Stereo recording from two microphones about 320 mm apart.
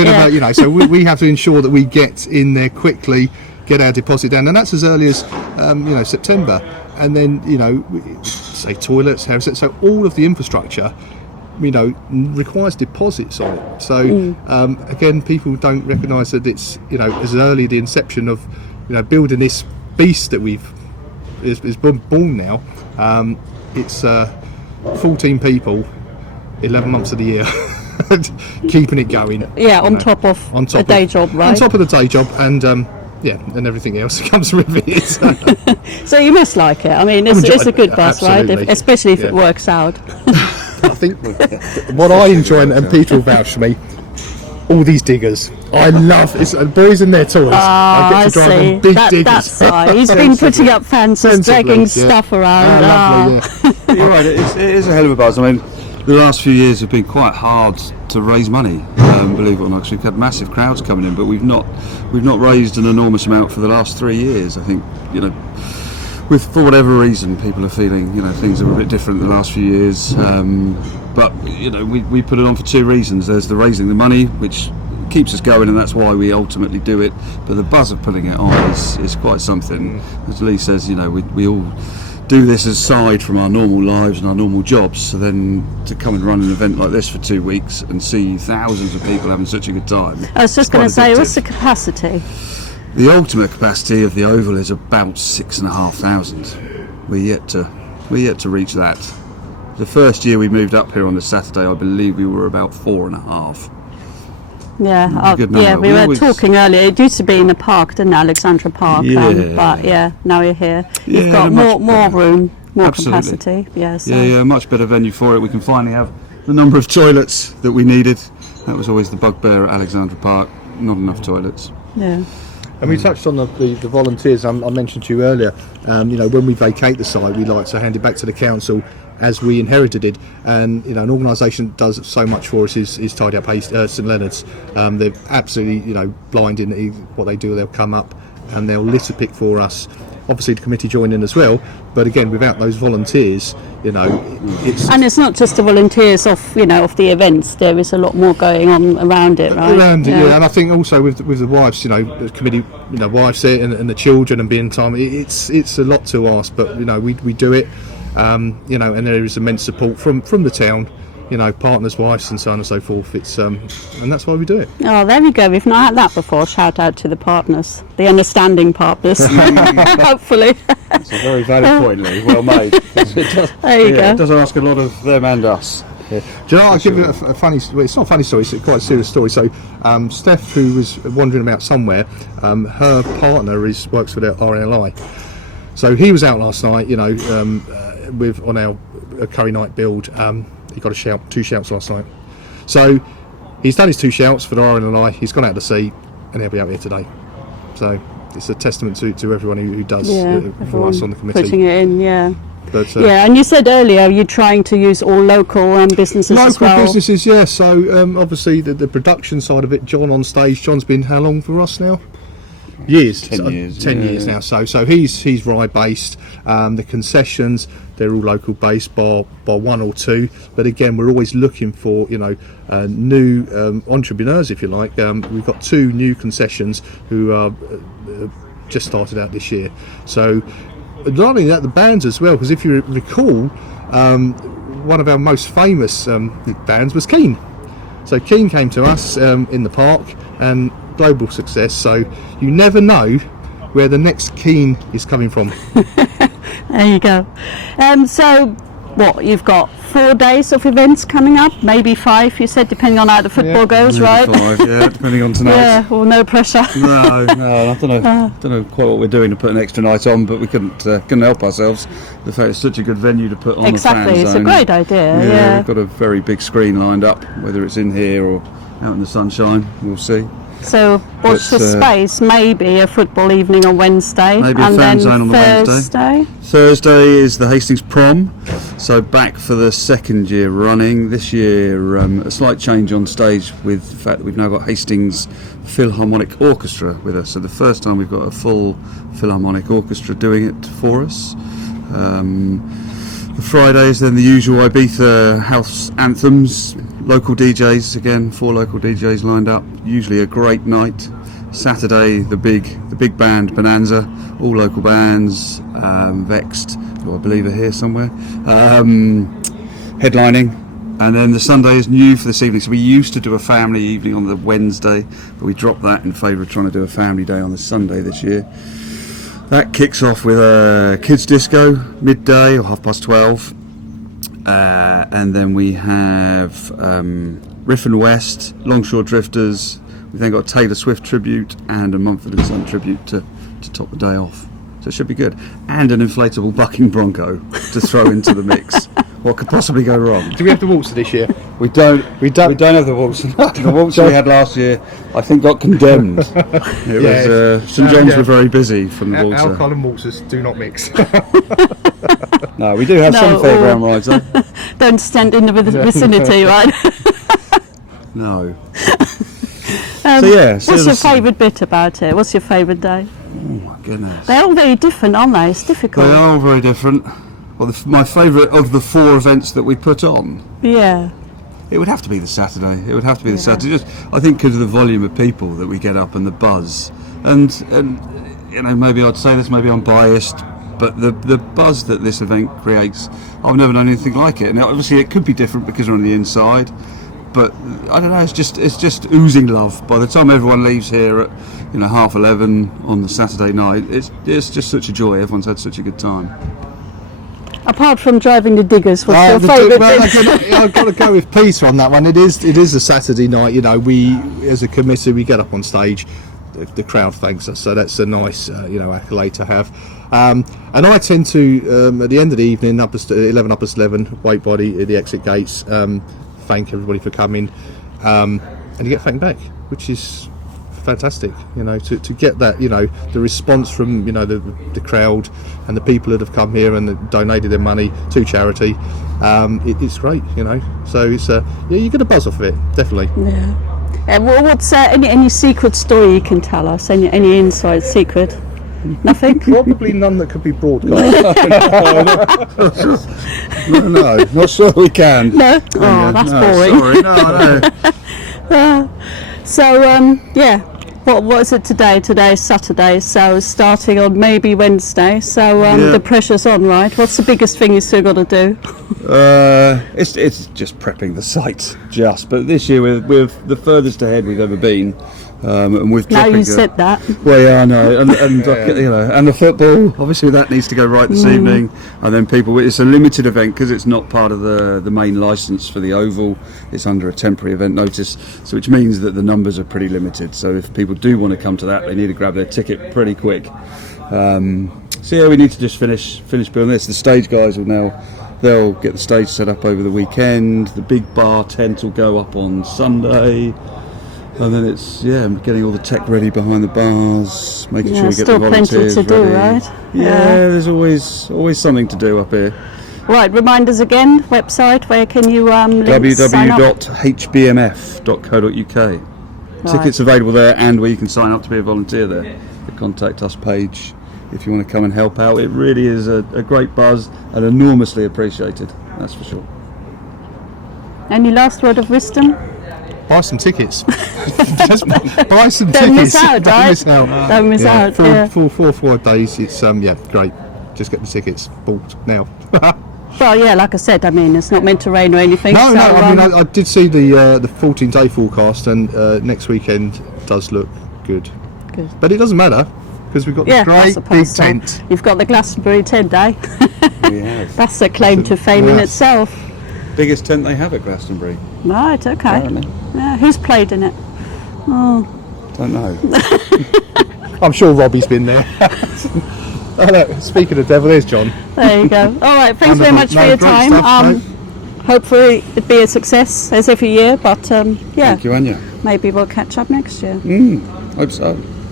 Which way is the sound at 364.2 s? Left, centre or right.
Left.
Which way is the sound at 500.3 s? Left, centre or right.
Right.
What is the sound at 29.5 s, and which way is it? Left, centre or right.
A woman's voice, left.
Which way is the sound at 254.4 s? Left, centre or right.
Right.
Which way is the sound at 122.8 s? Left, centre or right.
Left.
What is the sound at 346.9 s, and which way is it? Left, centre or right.
Speech, right.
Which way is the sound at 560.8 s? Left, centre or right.
Right.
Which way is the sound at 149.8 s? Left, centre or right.
Right.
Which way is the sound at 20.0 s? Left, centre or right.
Right.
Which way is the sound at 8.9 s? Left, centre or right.
Right.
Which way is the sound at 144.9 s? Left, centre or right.
Left.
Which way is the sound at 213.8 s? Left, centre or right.
Right.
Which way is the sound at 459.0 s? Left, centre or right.
Right.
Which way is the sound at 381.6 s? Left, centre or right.
Right.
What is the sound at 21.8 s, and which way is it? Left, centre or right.
Speech, right.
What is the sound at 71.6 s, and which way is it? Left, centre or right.
Speech, right.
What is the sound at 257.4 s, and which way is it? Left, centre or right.
Speech, right.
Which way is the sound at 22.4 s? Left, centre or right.
Right.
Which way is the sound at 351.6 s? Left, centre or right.
Left.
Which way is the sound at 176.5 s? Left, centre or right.
Right.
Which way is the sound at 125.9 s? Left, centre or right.
Right.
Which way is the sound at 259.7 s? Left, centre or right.
Right.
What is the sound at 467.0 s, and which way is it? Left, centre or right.
Speech, right.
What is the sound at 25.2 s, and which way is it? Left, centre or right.
A man's voice, right.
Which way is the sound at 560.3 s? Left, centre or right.
Centre.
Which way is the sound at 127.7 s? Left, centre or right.
Right.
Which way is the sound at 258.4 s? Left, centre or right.
Right.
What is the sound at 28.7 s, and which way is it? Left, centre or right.
Speech, right.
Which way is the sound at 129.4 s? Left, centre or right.
Right.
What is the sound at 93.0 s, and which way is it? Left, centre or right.
Speech, right.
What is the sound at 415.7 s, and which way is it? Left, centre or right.
Speech, right.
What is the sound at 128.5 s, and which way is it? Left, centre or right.
A man's voice, right.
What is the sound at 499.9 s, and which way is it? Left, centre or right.
Speech, right.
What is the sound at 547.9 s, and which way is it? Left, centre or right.
Speech, left.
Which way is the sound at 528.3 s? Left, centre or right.
Right.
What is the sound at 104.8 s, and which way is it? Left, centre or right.
Speech, left.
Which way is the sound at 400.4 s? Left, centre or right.
Right.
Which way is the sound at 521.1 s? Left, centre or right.
Left.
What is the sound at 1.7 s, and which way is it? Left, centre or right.
Speech, right.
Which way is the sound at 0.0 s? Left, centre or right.
Right.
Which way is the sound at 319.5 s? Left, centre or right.
Right.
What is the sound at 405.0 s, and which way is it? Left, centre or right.
Speech, right.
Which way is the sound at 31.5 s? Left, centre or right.
Right.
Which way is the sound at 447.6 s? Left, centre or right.
Left.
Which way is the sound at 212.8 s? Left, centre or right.
Right.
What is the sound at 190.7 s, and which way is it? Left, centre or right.
A man's voice, right.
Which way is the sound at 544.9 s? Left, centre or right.
Left.